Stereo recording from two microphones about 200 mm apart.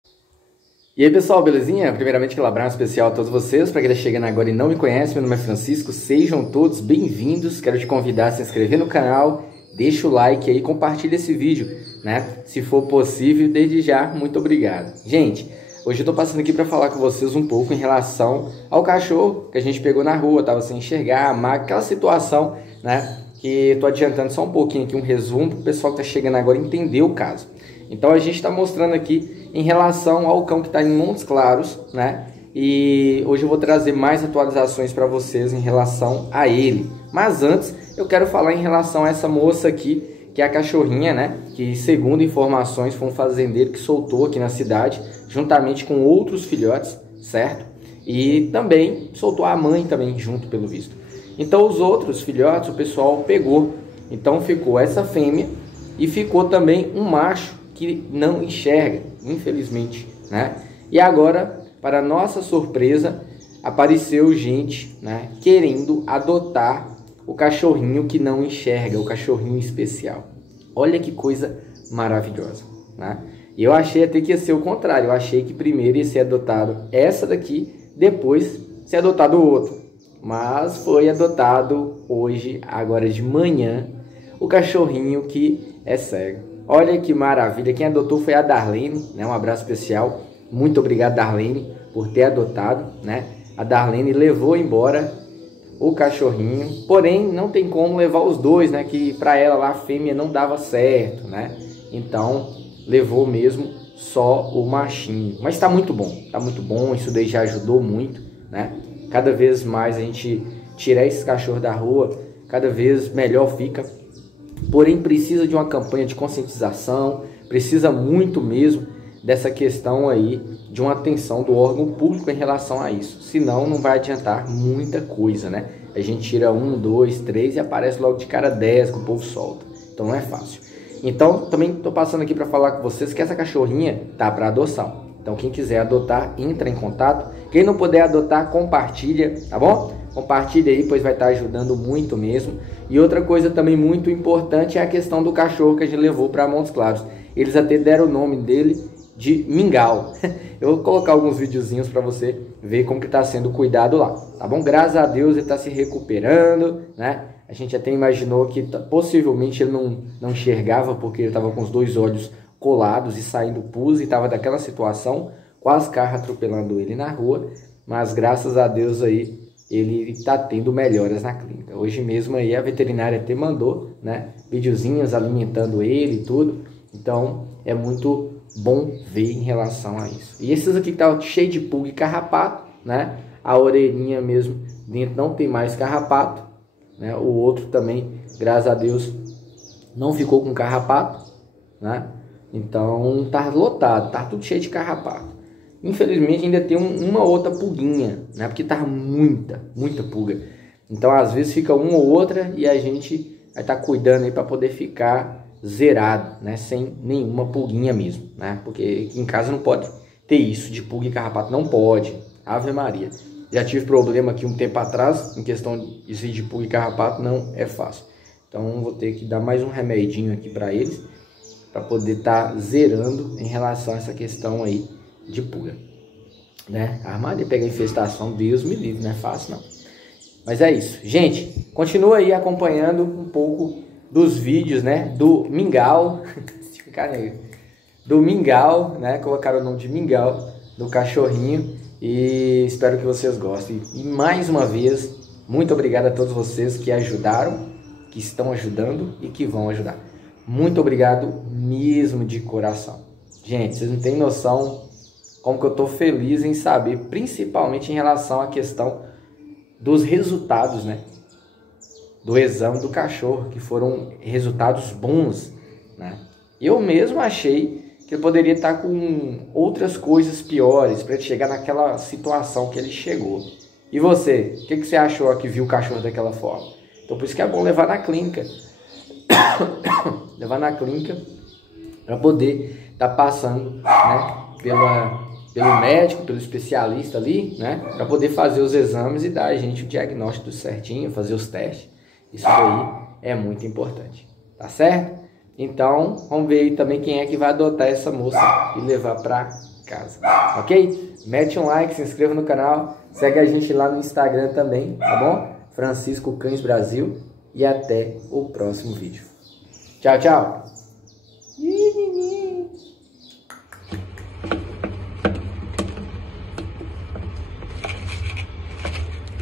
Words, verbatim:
E aí pessoal, belezinha? Primeiramente aquele abraço especial a todos vocês. Para quem está chegando agora e não me conhece, meu nome é Francisco, sejam todos bem-vindos. Quero te convidar a se inscrever no canal, deixa o like aí, compartilha esse vídeo, né? Se for possível, desde já, muito obrigado. Gente, hoje eu tô passando aqui para falar com vocês um pouco em relação ao cachorro que a gente pegou na rua, tava sem enxergar, aquela situação, né? Que tô adiantando só um pouquinho aqui, um resumo para o pessoal que tá chegando agora entender o caso. Então a gente está mostrando aqui em relação ao cão que está em Montes Claros, né? E hoje eu vou trazer mais atualizações para vocês em relação a ele. Mas antes eu quero falar em relação a essa moça aqui, que é a cachorrinha, né? Que segundo informações foi um fazendeiro que soltou aqui na cidade, juntamente com outros filhotes, certo? E também soltou a mãe também junto, pelo visto. Então os outros filhotes o pessoal pegou. Então ficou essa fêmea e ficou também um macho que não enxerga, infelizmente, né? E agora, para nossa surpresa, apareceu gente, né, querendo adotar o cachorrinho que não enxerga, o cachorrinho especial. Olha que coisa maravilhosa, né? E eu achei até que ia ser o contrário. Eu achei que primeiro ia ser adotado essa daqui, depois ser adotado o outro. Mas foi adotado hoje, agora de manhã, o cachorrinho que é cego. Olha que maravilha, quem adotou foi a Darlene, né? Um abraço especial, muito obrigado Darlene por ter adotado, né? A Darlene levou embora o cachorrinho, porém não tem como levar os dois, né? Que para ela lá a fêmea não dava certo, né? Então levou mesmo só o machinho, mas tá muito bom, tá muito bom, isso daí já ajudou muito, né? Cada vez mais a gente tirar esses cachorros da rua, cada vez melhor fica. Porém precisa de uma campanha de conscientização, precisa muito mesmo dessa questão aí de uma atenção do órgão público em relação a isso. Senão não vai adiantar muita coisa, né? A gente tira um, dois, três e aparece logo de cara dez que o povo solta. Então não é fácil. Então também estou passando aqui para falar com vocês que essa cachorrinha tá para adoção. Então quem quiser adotar, entra em contato. Quem não puder adotar, compartilha, tá bom? Compartilha aí, pois vai estar ajudando muito mesmo. E outra coisa também muito importante é a questão do cachorro que a gente levou para Montes Claros. Eles até deram o nome dele de Mingau. Eu vou colocar alguns videozinhos para você ver como que está sendo cuidado lá, tá bom? Graças a Deus ele está se recuperando, né? A gente até imaginou que possivelmente ele não, não enxergava porque ele estava com os dois olhos colados e saindo pus e estava daquela situação, quase carro atropelando ele na rua. Mas graças a Deus aí ele está tendo melhoras na clínica. Hoje mesmo aí a veterinária até mandou, né, videozinhos alimentando ele e tudo. Então é muito bom ver em relação a isso. E esses aqui tá cheio de pulga e carrapato, né? A orelhinha mesmo dentro não tem mais carrapato, né? O outro também, graças a Deus, não ficou com carrapato, né? Então tá lotado, tá tudo cheio de carrapato. Infelizmente ainda tem um, uma outra pulguinha, né? Porque tá muita, muita pulga. Então às vezes fica uma ou outra e a gente vai estar tá cuidando aí para poder ficar zerado, né? Sem nenhuma pulguinha mesmo, né? Porque aqui em casa não pode ter isso de pulga e carrapato, não pode. Ave Maria. Já tive problema aqui um tempo atrás em questão de, de pulga e carrapato, não é fácil. Então vou ter que dar mais um remedinho aqui para eles, para poder estar tá zerando em relação a essa questão aí de pulga, né? A armário pegar infestação, Deus me livre, não é fácil não. Mas é isso, gente, continua aí acompanhando um pouco dos vídeos, né, do Mingau, do Mingau, né, colocaram o nome de Mingau, do cachorrinho, e espero que vocês gostem. E mais uma vez, muito obrigado a todos vocês que ajudaram, que estão ajudando e que vão ajudar. Muito obrigado mesmo de coração. Gente, vocês não têm noção como que eu estou feliz em saber, principalmente em relação à questão dos resultados, né, do exame do cachorro, que foram resultados bons, né? Eu mesmo achei que eu poderia estar com outras coisas piores para ele chegar naquela situação que ele chegou. E você, o que, que você achou que viu o cachorro daquela forma? Então por isso que é bom levar na clínica, levar na clínica para poder estar tá passando, né, pela pelo médico, pelo especialista ali, né, para poder fazer os exames e dar a gente o diagnóstico certinho, fazer os testes. Isso aí é muito importante, tá certo? Então, vamos ver aí também quem é que vai adotar essa moça e levar para casa, ok? Mete um like, se inscreva no canal, segue a gente lá no Instagram também, tá bom? Francisco Cães Brasil, e até o próximo vídeo. Tchau, tchau!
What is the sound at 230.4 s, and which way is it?
A man's voice, 5° right (ahead or behind).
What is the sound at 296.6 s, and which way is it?
A man's voice, 5° right (ahead or behind).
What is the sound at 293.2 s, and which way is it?
Speech, centre (ahead or behind).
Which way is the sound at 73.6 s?
Centre (ahead or behind).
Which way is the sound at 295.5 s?
5° right (ahead or behind).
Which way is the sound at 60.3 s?
Centre (ahead or behind).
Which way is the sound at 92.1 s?
Centre (ahead or behind).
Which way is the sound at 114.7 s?
5° right (ahead or behind).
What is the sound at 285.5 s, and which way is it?
Speech, centre (ahead or behind).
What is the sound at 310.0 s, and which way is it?
Speech, 5° right (ahead or behind).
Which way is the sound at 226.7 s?
Centre (ahead or behind).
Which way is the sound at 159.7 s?
5° right (ahead or behind).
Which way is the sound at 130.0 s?
Centre (ahead or behind).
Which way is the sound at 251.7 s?
5° right (ahead or behind).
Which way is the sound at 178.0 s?
5° right (ahead or behind).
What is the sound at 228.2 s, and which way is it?
Speech, centre (ahead or behind).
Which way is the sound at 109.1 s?
Centre (ahead or behind).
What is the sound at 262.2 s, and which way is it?
A man's voice, 5° right (ahead or behind).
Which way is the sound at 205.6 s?
Centre (ahead or behind).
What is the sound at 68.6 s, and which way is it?
A man's voice, 5° right (ahead or behind).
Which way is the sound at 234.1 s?
5° right (ahead or behind).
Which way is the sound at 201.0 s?
Centre (ahead or behind).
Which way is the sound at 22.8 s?
5° right (ahead or behind).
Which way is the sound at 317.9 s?
30° left (ahead or behind).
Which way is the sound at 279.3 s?
15° right (ahead or behind).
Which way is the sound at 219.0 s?
Centre (ahead or behind).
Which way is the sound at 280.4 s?
5° right (ahead or behind).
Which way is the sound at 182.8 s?
Centre (ahead or behind).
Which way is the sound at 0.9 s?
Centre (ahead or behind).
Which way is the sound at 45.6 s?
5° right (ahead or behind).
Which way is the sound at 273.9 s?
5° right (ahead or behind).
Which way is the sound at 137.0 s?
5° right (ahead or behind).